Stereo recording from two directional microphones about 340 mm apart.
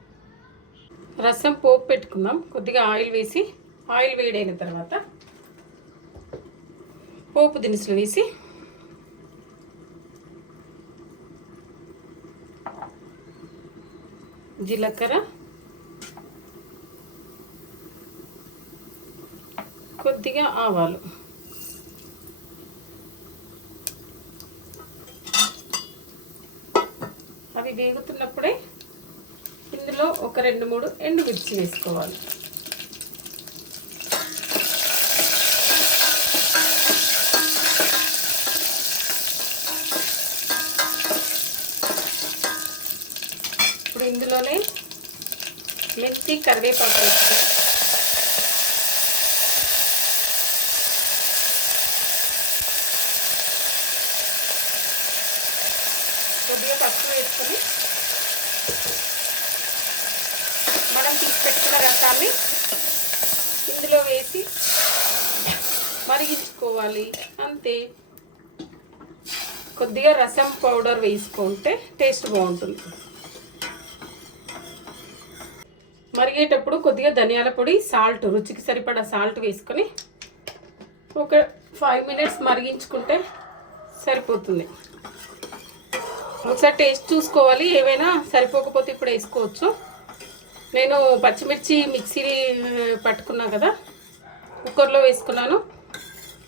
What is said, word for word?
రసం పోపు పెట్టుకుందాం. కొద్దిగా ఆయిల్ వేసి, ఆయిల్ వేడైన తర్వాత పోపు దినుసులు వేసి జీలకర్ర, కొద్దిగా ఆవాలు, అవి వేగుతున్నప్పుడే ఇందులో ఒక రెండు మూడు ఎండుమిర్చి వేసుకోవాలి. ఇప్పుడు ఇందులోనే మెంతి, కరివేపాకు వేసి కొద్దిగా పసుపు వేసుకొని మనం తీసి పెట్టుకున్న రసాన్ని ఇందులో వేసి మరిగించుకోవాలి. అంతే. కొద్దిగా రసం పౌడర్ వేసుకుంటే టేస్ట్ బాగుంటుంది. మరిగేటప్పుడు కొద్దిగా ధనియాల పొడి, సాల్ట్, రుచికి సరిపడా సాల్ట్ వేసుకొని ఒక ఫైవ్ మినిట్స్ మరిగించుకుంటే సరిపోతుంది. ఒకసారి టేస్ట్ చూసుకోవాలి, ఏవైనా సరిపోకపోతే ఇప్పుడు వేసుకోవచ్చు. నేను పచ్చిమిర్చి మిక్సీ పట్టుకున్నా కదా, కుక్కర్లో వేసుకున్నాను.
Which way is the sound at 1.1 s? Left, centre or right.
Centre.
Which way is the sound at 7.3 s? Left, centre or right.
Centre.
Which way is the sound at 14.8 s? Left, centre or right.
Centre.